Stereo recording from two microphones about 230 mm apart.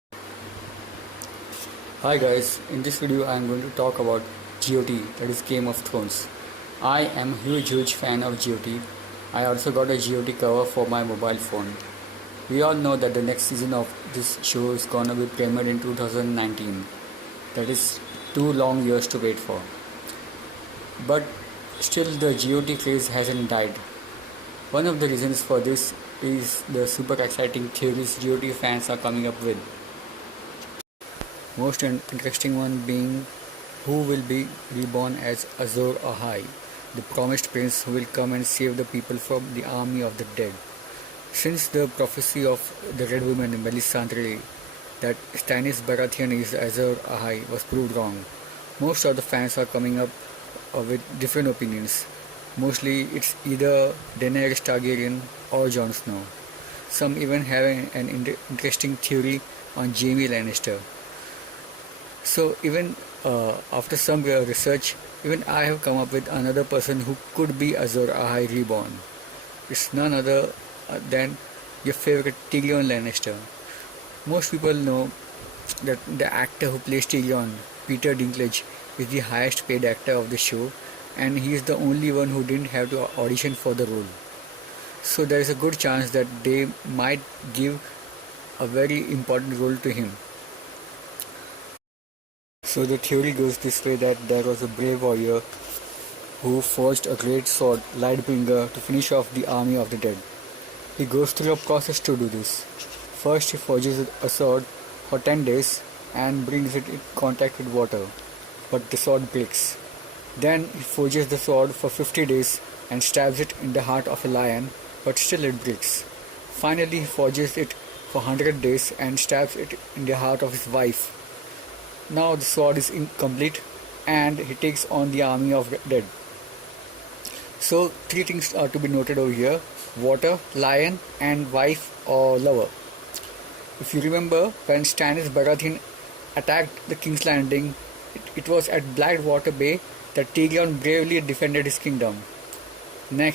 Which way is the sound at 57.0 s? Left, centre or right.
Right.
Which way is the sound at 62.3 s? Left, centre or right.
Right.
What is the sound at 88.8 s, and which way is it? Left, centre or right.
Speech, right.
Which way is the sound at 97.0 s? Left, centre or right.
Right.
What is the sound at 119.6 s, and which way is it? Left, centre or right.
Speech, right.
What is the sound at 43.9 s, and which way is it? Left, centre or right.
Speech, right.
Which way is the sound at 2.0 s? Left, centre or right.
Right.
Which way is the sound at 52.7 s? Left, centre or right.
Right.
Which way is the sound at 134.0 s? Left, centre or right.
Right.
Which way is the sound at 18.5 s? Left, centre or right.
Right.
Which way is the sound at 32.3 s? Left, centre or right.
Right.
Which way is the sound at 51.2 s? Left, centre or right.
Right.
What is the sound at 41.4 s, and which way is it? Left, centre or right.
Speech, right.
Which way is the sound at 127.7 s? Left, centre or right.
Right.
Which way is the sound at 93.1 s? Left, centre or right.
Right.